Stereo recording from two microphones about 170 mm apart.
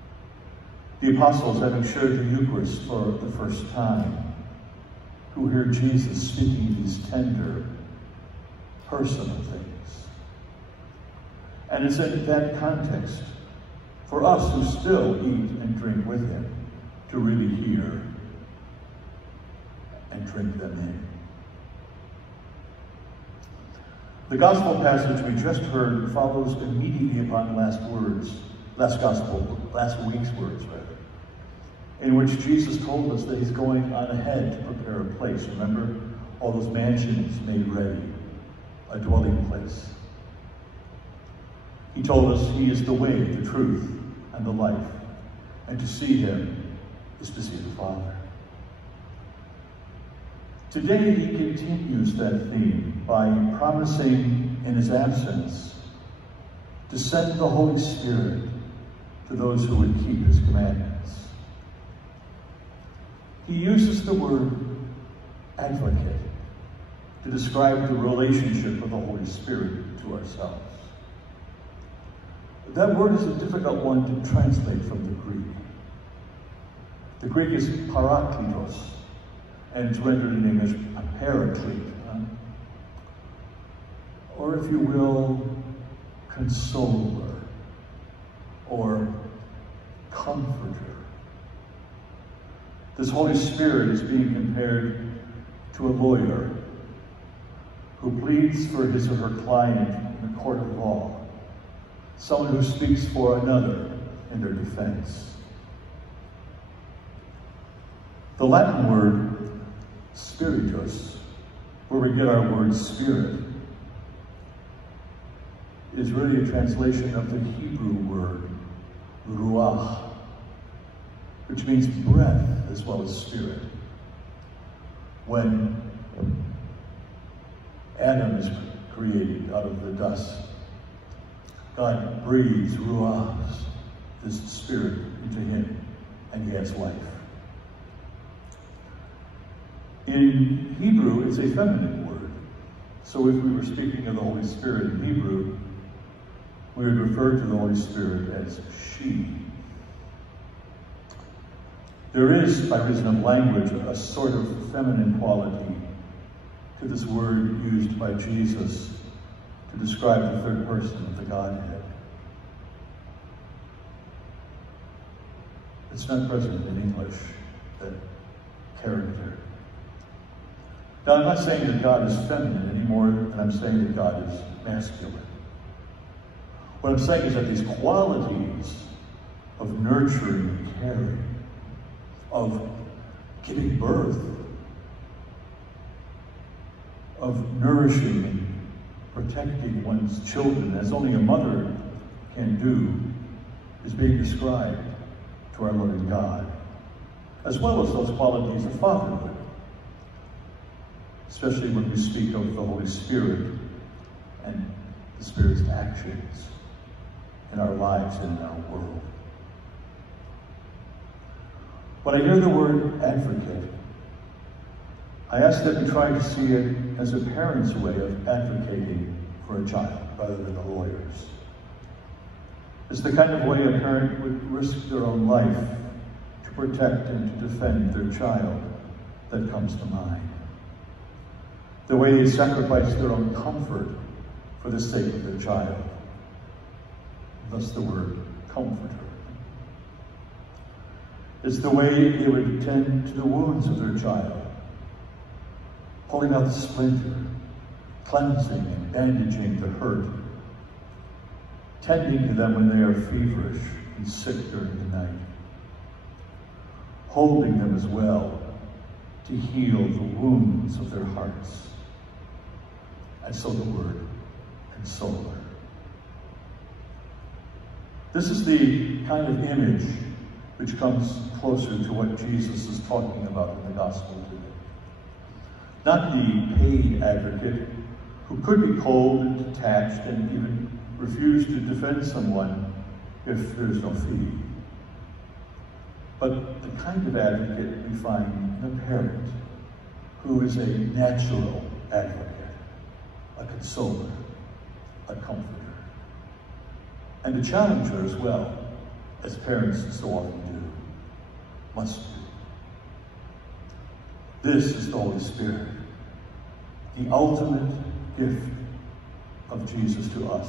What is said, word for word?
The apostles, having shared the Eucharist for the first time, who heard Jesus speaking these tender, personal things. And it's in that context, for us who still eat and drink with him, to really hear and drink them in. The gospel passage we just heard follows immediately upon last words, last gospel, last week's words rather, in which Jesus told us that he's going on ahead to prepare a place. Remember, all those mansions made ready, a dwelling place. He told us he is the way, the truth, and the life, and to see him is to see the Father. Today he continues that theme by promising in his absence to send the Holy Spirit to those who would keep his commandments. He uses the word advocate to describe the relationship of the Holy Spirit to ourselves. That word is a difficult one to translate from the Greek. The Greek is parakletos, and it's rendered in English a paraclete. Huh? Or if you will, consoler, or comforter. This Holy Spirit is being compared to a lawyer who pleads for his or her client in a court of law, someone who speaks for another in their defense. The Latin word spiritus, where we get our word spirit, is really a translation of the Hebrew word ruach, which means breath as well as spirit. When Adam is created out of the dust, God breathes ruach, this spirit, into him, and he has life. In Hebrew, it's a feminine word. So if we were speaking of the Holy Spirit in Hebrew, we would refer to the Holy Spirit as she. There is, by reason of language, a sort of feminine quality to this word used by Jesus to describe the third person of the Godhead. It's not present in English, that character. Now, I'm not saying that God is feminine any more than I'm saying that God is masculine. What I'm saying is that these qualities of nurturing and caring, of giving birth, of nourishing and protecting one's children, as only a mother can do, is being described to our loving God, as well as those qualities of fatherhood, especially when we speak of the Holy Spirit and the Spirit's actions in our lives and in our world. When I hear the word advocate, I ask that we try to see it as a parent's way of advocating for a child rather than a lawyer's. It's the kind of way a parent would risk their own life to protect and to defend their child that comes to mind. The way they sacrifice their own comfort for the sake of their child. Thus the word comforter. It's the way they would tend to the wounds of their child, pulling out the splinter, cleansing and bandaging the hurt, tending to them when they are feverish and sick during the night, holding them as well to heal the wounds of their hearts. And so the word consoler. This is the kind of image which comes closer to what Jesus is talking about in the gospel today. Not the paid advocate who could be cold and detached and even refuse to defend someone if there's no fee. But the kind of advocate we find in a parent who is a natural advocate, a consoler, a comforter, and a challenger as well, as parents so often do, must do. This is the Holy Spirit, the ultimate gift of Jesus to us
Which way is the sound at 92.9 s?
25° right (ahead or behind).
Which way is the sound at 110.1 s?
25° right (ahead or behind).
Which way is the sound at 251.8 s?
25° right (ahead or behind).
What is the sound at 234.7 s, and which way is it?
A man's voice, 25° right (ahead or behind).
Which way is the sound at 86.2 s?
25° right (ahead or behind).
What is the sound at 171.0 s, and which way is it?
A man's voice, 25° right (ahead or behind).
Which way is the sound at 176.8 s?
25° right (ahead or behind).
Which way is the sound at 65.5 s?
25° right (ahead or behind).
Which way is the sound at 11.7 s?
25° right (ahead or behind).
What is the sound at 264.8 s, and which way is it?
Speech, 25° right (ahead or behind).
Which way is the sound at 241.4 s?
25° right (ahead or behind).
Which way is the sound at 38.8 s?
25° right (ahead or behind).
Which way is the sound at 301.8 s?
25° right (ahead or behind).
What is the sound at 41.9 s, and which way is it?
A man's voice, 25° right (ahead or behind).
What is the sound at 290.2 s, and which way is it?
A man's voice, 25° right (ahead or behind).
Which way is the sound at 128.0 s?
25° right (ahead or behind).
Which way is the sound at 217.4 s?
25° right (ahead or behind).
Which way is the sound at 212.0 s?
25° right (ahead or behind).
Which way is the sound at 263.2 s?
25° right (ahead or behind).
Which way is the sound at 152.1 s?
25° right (ahead or behind).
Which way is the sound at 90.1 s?
25° right (ahead or behind).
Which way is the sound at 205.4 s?
30° right (ahead or behind).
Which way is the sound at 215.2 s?
25° right (ahead or behind).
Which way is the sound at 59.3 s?
25° right (ahead or behind).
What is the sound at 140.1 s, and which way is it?
A man's voice, 25° right (ahead or behind).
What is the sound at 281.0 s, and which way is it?
A man's voice, 25° right (ahead or behind).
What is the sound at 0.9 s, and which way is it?
A man's voice, 25° right (ahead or behind).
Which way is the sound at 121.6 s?
25° right (ahead or behind).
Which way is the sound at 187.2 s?
25° right (ahead or behind).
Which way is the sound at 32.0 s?
25° right (ahead or behind).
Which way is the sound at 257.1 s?
25° right (ahead or behind).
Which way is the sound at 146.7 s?
25° right (ahead or behind).